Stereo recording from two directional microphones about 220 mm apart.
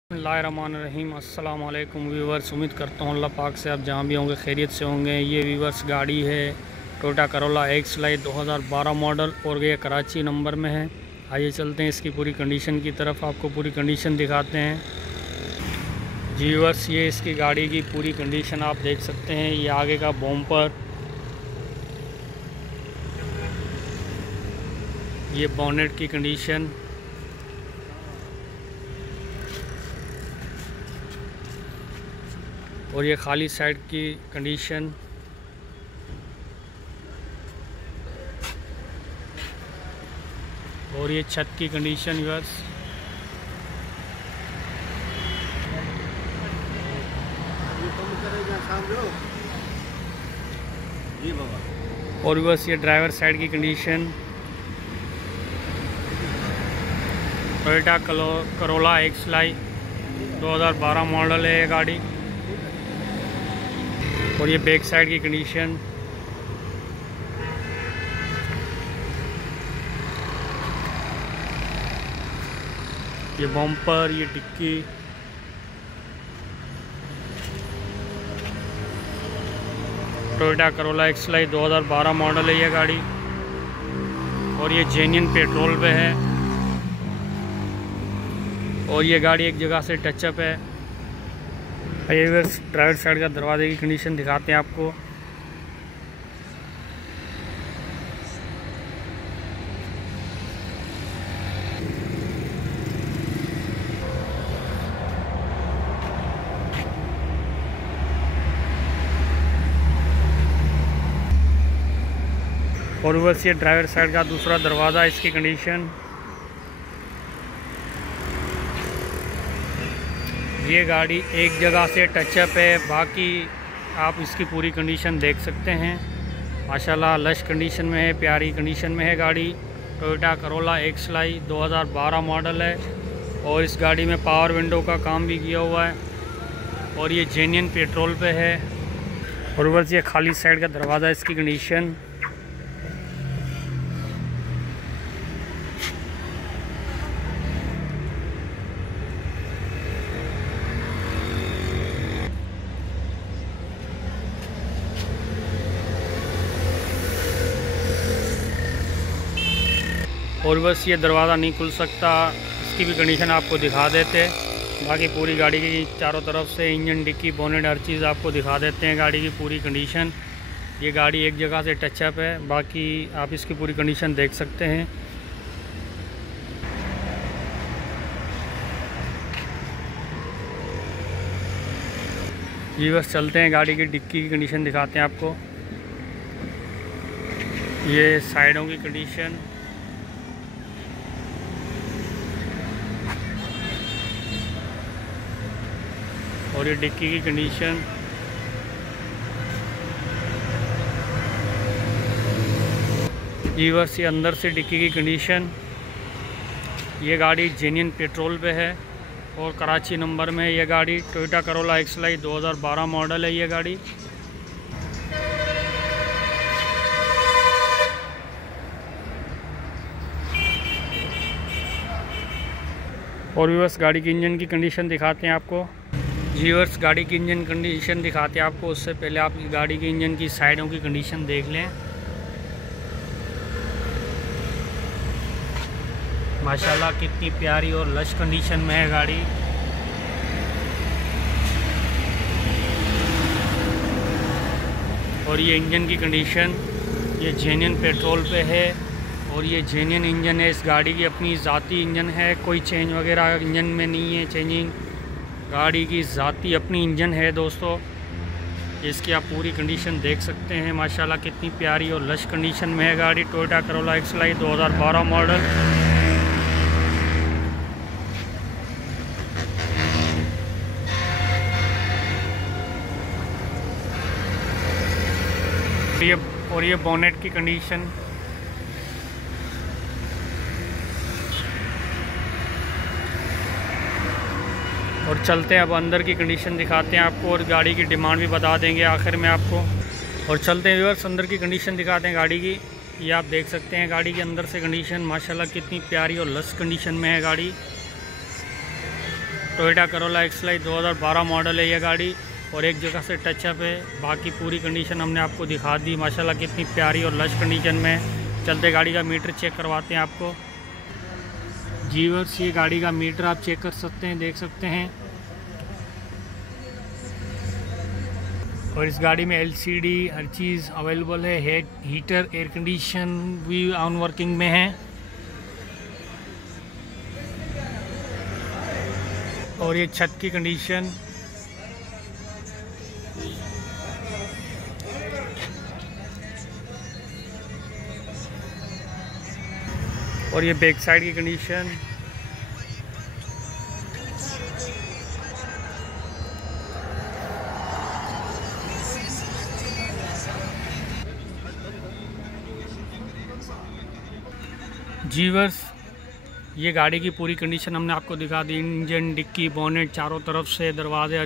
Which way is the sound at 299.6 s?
Centre (ahead or behind).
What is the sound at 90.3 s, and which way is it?
Speech, centre (ahead or behind).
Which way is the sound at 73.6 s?
10° right (ahead or behind).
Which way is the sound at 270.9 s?
50° left (ahead or behind).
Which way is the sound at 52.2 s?
Centre (ahead or behind).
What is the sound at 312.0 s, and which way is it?
Speech, 30° left (ahead or behind).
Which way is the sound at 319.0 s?
10° left (ahead or behind).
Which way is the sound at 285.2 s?
5° left (ahead or behind).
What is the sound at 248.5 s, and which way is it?
Speech, 10° left (ahead or behind).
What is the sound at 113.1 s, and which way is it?
Speech, 5° left (ahead or behind).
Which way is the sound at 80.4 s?
Centre (ahead or behind).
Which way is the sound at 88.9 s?
5° left (ahead or behind).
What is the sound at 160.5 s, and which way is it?
Speech, 5° left (ahead or behind).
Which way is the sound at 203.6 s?
5° left (ahead or behind).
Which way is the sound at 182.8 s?
5° left (ahead or behind).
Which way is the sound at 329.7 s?
Centre (ahead or behind).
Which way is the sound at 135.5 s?
Centre (ahead or behind).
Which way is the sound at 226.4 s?
Centre (ahead or behind).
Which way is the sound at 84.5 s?
10° right (ahead or behind).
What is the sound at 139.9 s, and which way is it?
Speech, 5° left (ahead or behind).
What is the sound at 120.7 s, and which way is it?
Speech, centre (ahead or behind).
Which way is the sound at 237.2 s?
5° right (ahead or behind).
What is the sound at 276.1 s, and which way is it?
Speech, 5° right (ahead or behind).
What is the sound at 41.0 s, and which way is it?
Speech, 5° right (ahead or behind).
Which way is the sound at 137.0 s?
Centre (ahead or behind).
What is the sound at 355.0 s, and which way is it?
Speech, centre (ahead or behind).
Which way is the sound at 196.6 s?
Centre (ahead or behind).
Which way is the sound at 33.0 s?
Centre (ahead or behind).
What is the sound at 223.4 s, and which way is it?
Speech, 5° right (ahead or behind).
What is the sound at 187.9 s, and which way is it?
Speech, 5° left (ahead or behind).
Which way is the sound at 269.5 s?
50° left (ahead or behind).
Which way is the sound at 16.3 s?
Centre (ahead or behind).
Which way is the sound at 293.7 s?
Centre (ahead or behind).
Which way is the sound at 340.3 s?
5° right (ahead or behind).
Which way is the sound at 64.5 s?
Centre (ahead or behind).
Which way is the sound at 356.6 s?
Centre (ahead or behind).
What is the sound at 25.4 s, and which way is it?
Speech, centre (ahead or behind).